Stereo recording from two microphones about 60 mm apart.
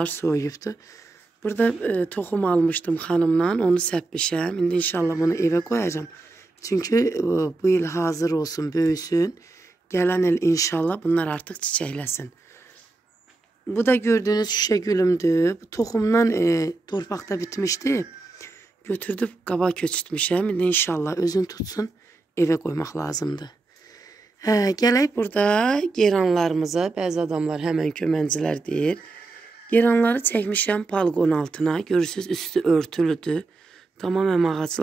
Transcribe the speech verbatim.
Soyubdu. Burada e, toxum almışdım hanımla, onu səpmişəm. İndi inşallah bunu evə qoyacağım. Çünki e, bu il hazır olsun, böyüsün. Gələn il inşallah bunlar artıq çiçəkləsin. Bu da gördüğünüz şüşə gülümdür. Bu toxumdan e, torpaqda bitmişdi. Götürdüb qaba köçütmüşəm. İndi inşallah özün tutsun, evə qoymaq lazımdır. Hə, gələk burada geranlarımıza. Bəzi adamlar həmən köməncilər deyir. Geranları çəkmişəm palqon altına. Görürsünüz, üstü örtülüdür. Tamamən ağaclar.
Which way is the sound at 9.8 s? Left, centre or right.
Left.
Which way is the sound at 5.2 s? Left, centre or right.
Left.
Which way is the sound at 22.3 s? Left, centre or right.
Left.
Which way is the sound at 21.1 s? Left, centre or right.
Left.